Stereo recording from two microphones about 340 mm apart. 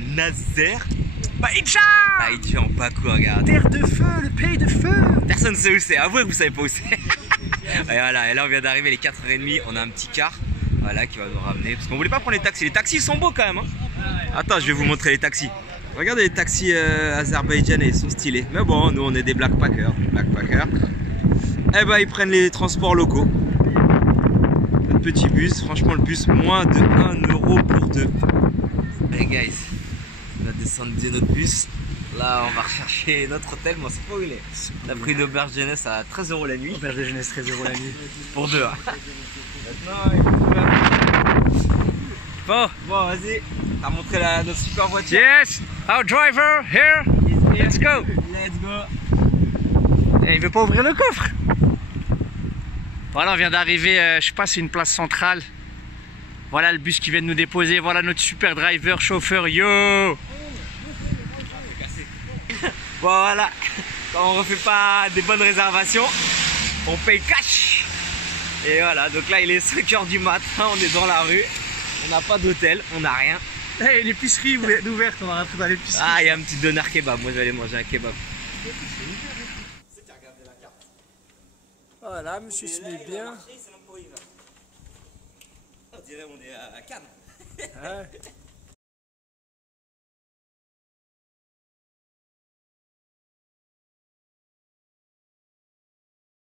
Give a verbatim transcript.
Nazaire Baïdjan Baïdjan, pas quoi, regarde. Terre de feu, le pays de feu. Personne ne sait où c'est, avouez que vous savez pas où c'est. Et voilà, et là on vient d'arriver, les quatre heures trente, on a un petit car, voilà, qui va nous ramener. Parce qu'on voulait pas prendre les taxis, les taxis sont beaux quand même, hein. Attends, je vais vous montrer les taxis. Regardez les taxis euh, azerbaïdjanais, ils sont stylés. Mais bon, nous on est des blackpackers, blackpackers. Eh ben ils prennent les transports locaux. Notre petit bus, franchement le bus, moins de un euro pour deux. Hey guys, on a descendu notre bus. Là on va rechercher notre hôtel, mais on sait pas où il est. On a pris une auberge jeunesse à treize euros la nuit. Auberge de jeunesse treize euros la nuit. Pour deux. Hein. Maintenant il faut faire... Bon, bon vas-y. T'as montré la, notre super voiture. Yes, our driver here. here. Let's go. Let's go. Et il veut pas ouvrir le coffre. Voilà, on vient d'arriver, euh, je sais pas, c'est une place centrale. Voilà le bus qui vient de nous déposer. Voilà notre super driver, chauffeur. Yo. Voilà, quand on refait pas des bonnes réservations, on paye cash. Et voilà, donc là il est cinq heures du matin, on est dans la rue, on n'a pas d'hôtel, on n'a rien. Hey, l'épicerie est ouverte, on va rentrer dans l'épicerie. Ah, il y a un petit doner kebab, moi je vais aller manger un kebab. Voilà, monsieur se met bien. On dirait on est à Cannes. Ouais.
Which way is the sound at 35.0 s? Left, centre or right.
Centre.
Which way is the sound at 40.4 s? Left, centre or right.
Right.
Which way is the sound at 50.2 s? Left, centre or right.
Centre.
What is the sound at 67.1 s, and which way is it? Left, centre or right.
Speech, centre.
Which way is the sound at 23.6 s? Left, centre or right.
Left.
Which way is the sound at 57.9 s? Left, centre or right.
Centre.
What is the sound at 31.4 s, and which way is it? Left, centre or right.
Speech, centre.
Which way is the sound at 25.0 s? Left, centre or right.
Centre.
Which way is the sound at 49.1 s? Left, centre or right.
Right.